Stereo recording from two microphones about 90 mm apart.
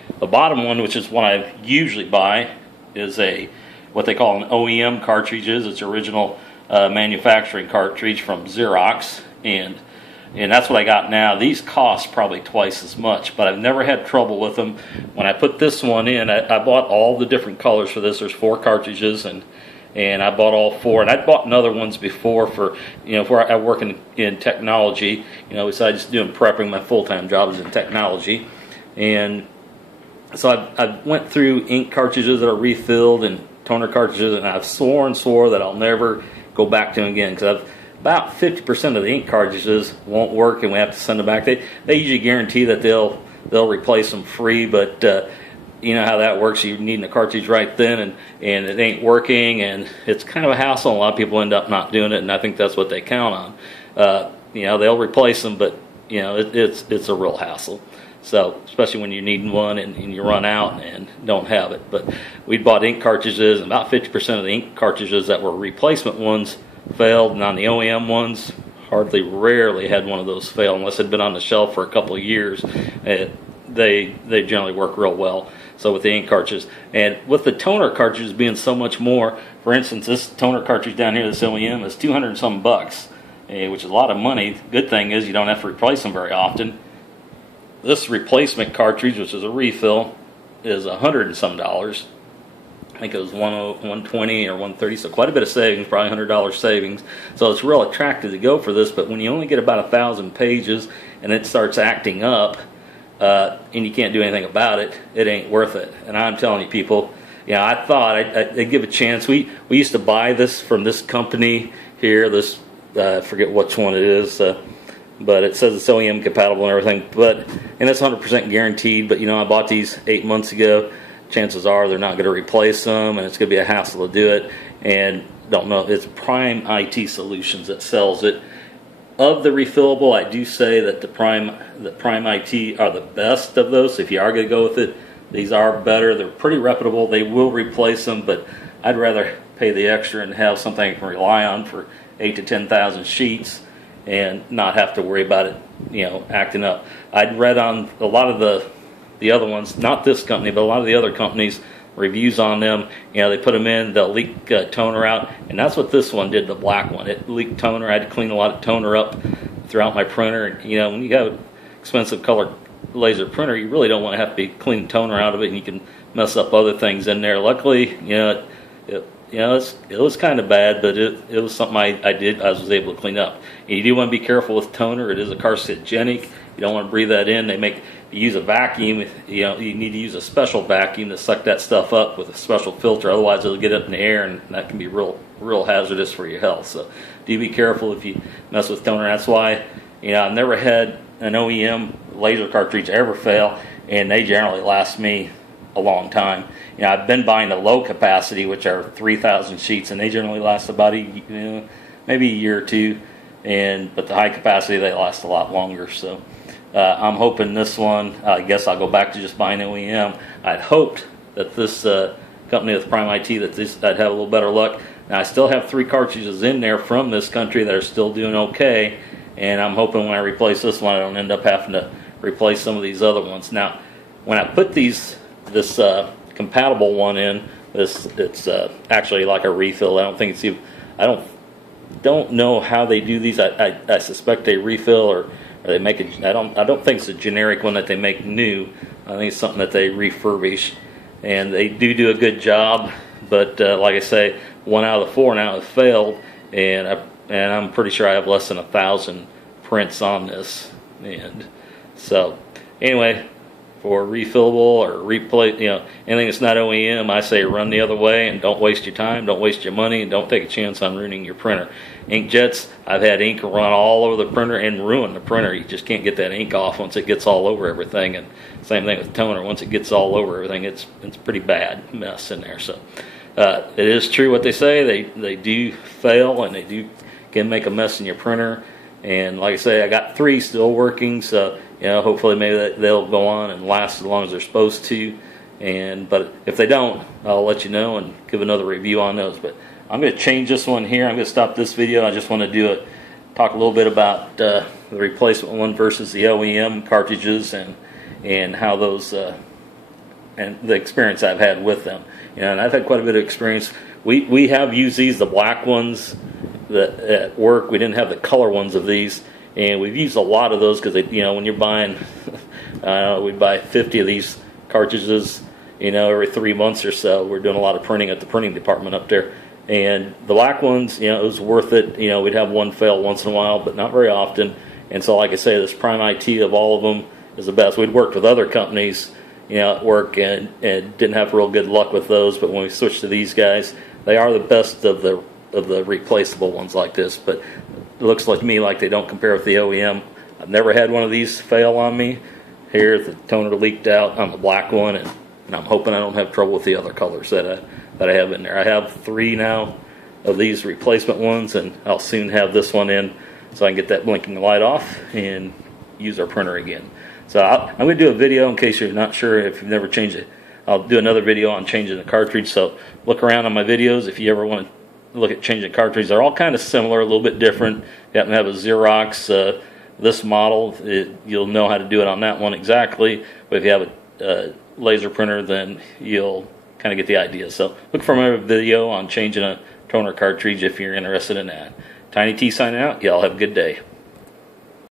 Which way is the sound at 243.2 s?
10° left (ahead or behind).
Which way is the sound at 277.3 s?
25° right (ahead or behind).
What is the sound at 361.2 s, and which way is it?
Speech, 5° right (ahead or behind).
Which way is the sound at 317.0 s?
20° right (ahead or behind).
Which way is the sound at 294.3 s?
25° right (ahead or behind).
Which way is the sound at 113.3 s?
35° right (ahead or behind).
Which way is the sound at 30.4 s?
25° right (ahead or behind).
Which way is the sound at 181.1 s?
15° right (ahead or behind).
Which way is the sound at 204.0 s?
20° right (ahead or behind).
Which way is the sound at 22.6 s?
5° left (ahead or behind).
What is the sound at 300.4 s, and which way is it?
Speech, 30° right (ahead or behind).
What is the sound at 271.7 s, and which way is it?
Speech, 5° left (ahead or behind).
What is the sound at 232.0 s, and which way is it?
Speech, 25° right (ahead or behind).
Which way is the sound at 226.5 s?
20° right (ahead or behind).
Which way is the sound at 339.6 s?
35° right (ahead or behind).